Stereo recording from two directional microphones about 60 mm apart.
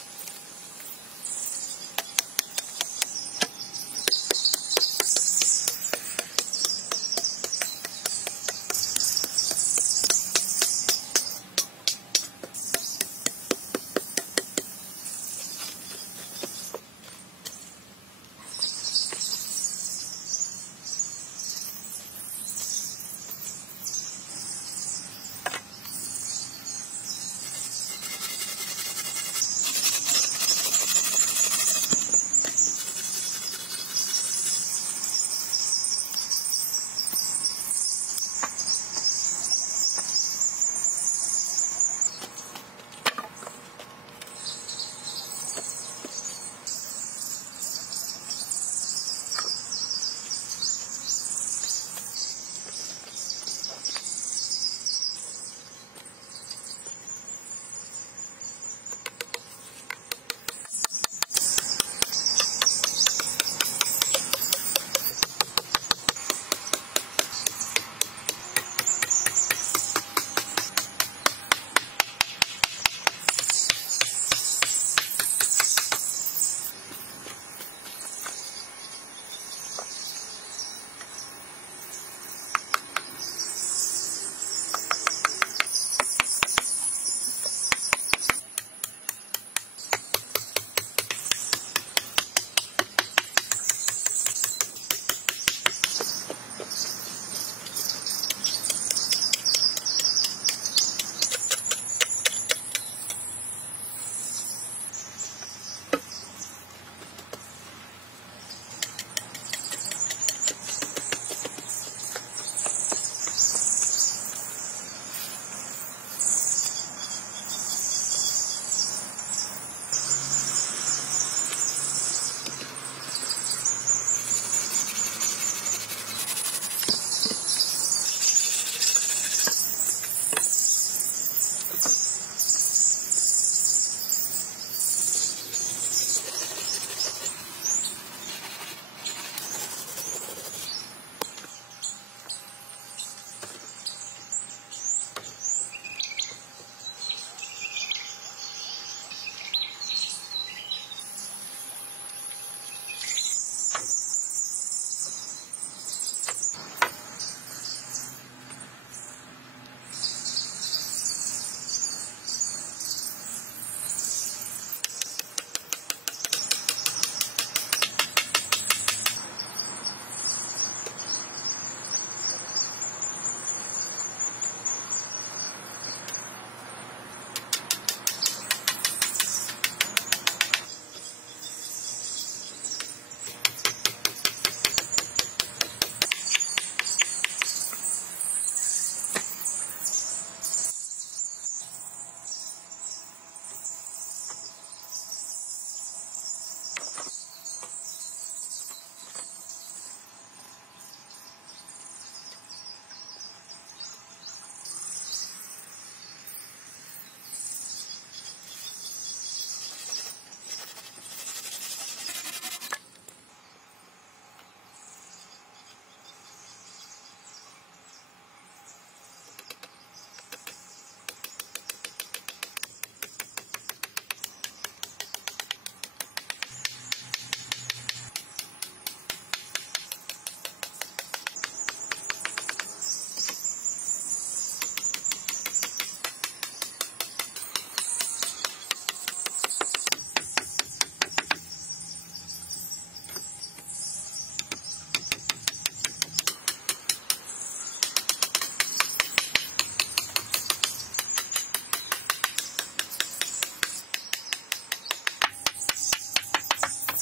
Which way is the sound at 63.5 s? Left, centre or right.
Centre.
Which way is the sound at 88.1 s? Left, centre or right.
Centre.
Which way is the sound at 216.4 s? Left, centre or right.
Centre.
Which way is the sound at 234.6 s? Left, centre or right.
Centre.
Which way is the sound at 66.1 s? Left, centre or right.
Centre.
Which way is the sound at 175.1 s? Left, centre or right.
Right.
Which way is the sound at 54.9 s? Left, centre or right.
Left.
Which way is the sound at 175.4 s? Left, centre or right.
Left.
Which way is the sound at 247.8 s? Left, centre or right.
Centre.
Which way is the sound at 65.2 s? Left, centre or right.
Left.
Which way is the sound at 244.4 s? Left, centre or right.
Centre.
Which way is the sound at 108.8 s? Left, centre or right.
Centre.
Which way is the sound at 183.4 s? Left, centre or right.
Centre.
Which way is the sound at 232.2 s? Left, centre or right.
Centre.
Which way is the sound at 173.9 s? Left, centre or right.
Right.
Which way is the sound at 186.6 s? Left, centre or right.
Centre.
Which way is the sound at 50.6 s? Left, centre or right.
Left.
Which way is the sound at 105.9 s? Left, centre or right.
Centre.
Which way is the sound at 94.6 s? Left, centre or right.
Centre.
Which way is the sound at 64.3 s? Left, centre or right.
Centre.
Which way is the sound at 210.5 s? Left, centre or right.
Centre.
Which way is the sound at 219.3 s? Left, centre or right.
Centre.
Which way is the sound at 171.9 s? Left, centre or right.
Right.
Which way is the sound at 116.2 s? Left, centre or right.
Right.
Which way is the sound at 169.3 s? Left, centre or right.
Right.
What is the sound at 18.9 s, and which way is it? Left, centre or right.
Cricket, right.